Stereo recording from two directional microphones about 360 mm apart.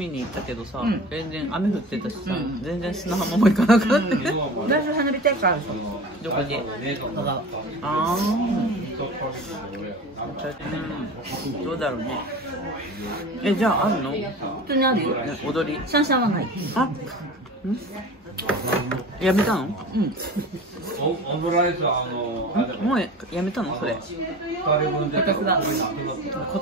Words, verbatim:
見に行ったけどさ、うん、全然雨降ってたしさ、うん、全然砂浜も行かなかった。私花火大会あるでしょ。どこに？ああ、うん、どうだろうね。え、じゃああるの？本当にあるよ。踊り？シャンシャンはない。あ、ん？やめたの？うん。オムライスはあのもうやめたのそれ？価格だ。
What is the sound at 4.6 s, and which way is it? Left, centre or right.
A woman's voice, right.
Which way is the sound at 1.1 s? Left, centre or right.
Centre.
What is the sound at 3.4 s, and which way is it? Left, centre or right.
Speech, centre.